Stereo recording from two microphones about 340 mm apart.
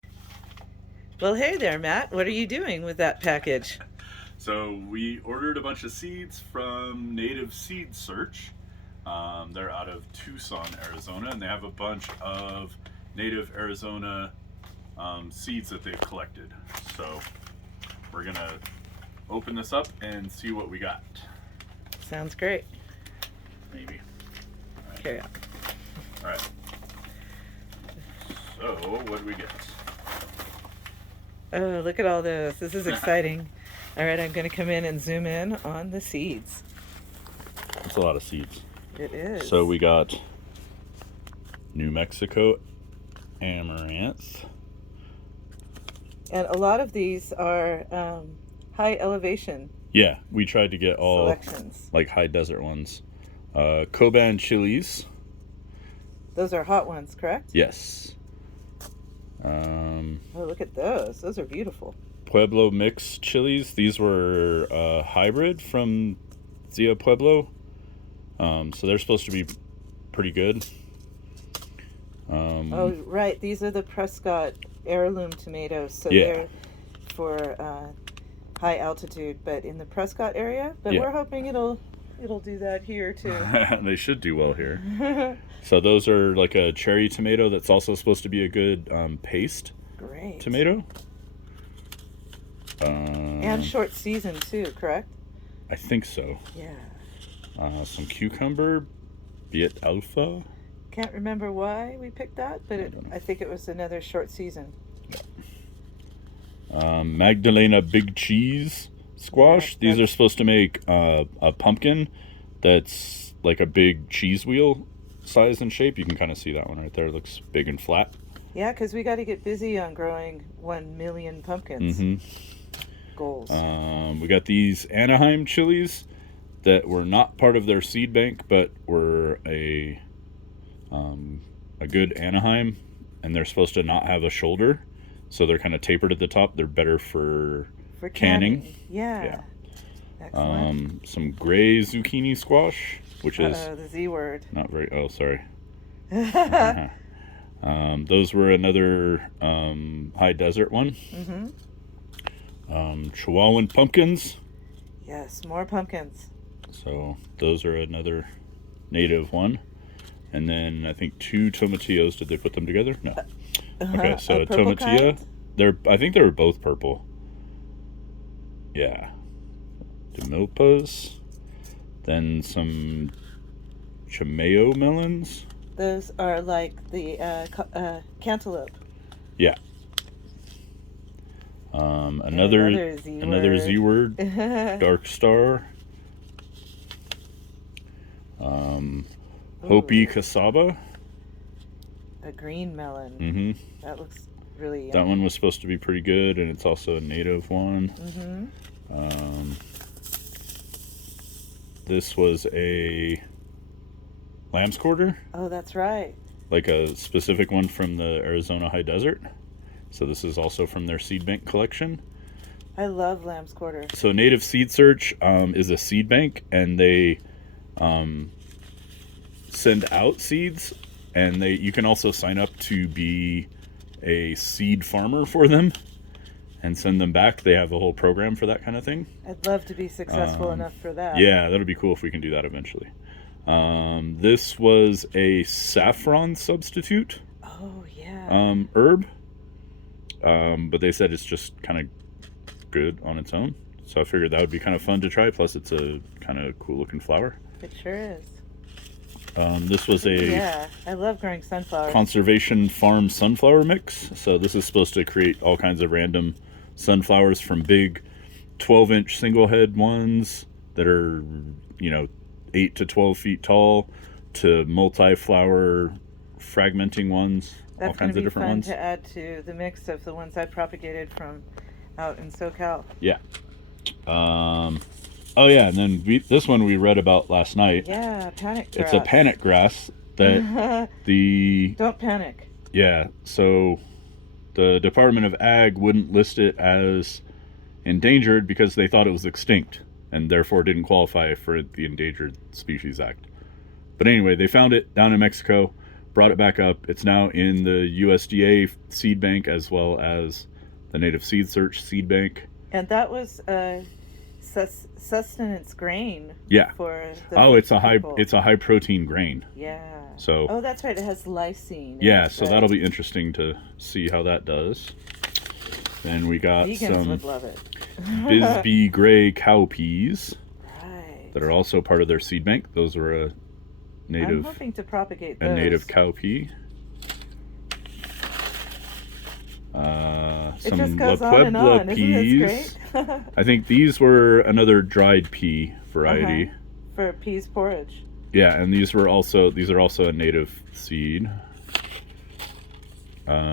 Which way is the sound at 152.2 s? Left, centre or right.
Left.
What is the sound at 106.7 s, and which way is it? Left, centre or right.
Speech, left.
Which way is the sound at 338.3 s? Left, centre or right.
Left.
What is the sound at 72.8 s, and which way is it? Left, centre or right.
Speech, centre.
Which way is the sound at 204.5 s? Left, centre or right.
Left.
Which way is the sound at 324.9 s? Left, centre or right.
Centre.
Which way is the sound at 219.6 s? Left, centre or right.
Left.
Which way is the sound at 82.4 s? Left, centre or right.
Centre.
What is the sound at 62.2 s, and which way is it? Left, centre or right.
Speech, left.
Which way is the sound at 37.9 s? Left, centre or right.
Left.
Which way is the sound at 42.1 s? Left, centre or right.
Left.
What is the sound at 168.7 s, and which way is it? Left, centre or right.
Speech, left.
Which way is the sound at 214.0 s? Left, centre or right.
Left.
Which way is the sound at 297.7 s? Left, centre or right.
Left.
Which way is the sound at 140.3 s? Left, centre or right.
Left.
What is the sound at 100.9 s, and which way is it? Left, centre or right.
Speech, centre.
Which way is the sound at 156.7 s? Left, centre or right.
Left.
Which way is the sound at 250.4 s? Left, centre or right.
Right.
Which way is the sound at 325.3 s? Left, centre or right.
Left.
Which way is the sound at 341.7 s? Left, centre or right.
Centre.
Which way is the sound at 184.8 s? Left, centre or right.
Left.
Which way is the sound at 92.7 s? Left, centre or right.
Left.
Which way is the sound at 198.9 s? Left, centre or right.
Left.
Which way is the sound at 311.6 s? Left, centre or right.
Left.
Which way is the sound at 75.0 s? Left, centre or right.
Centre.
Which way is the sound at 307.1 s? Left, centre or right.
Left.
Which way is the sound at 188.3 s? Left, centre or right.
Left.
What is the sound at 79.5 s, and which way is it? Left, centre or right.
Speech, centre.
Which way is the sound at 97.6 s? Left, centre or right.
Left.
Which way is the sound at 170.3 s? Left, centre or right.
Left.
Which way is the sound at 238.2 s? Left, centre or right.
Left.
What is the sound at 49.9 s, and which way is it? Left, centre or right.
Speech, left.